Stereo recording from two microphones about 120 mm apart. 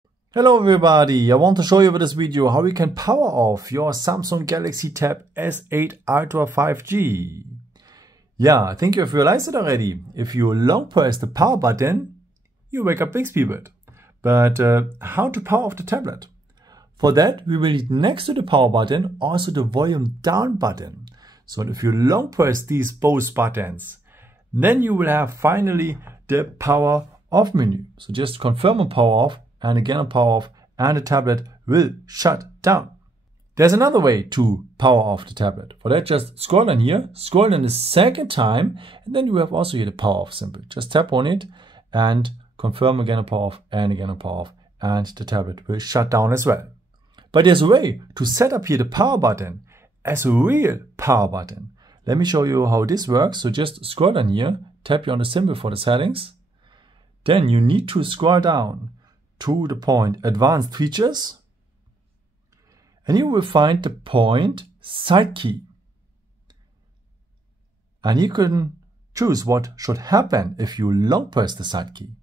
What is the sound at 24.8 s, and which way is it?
Speech, 15° right (ahead or behind).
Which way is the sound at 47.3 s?
45° right (ahead or behind).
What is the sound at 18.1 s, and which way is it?
Speech, 45° right (ahead or behind).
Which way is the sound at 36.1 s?
55° right (ahead or behind).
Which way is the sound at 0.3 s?
35° right (ahead or behind).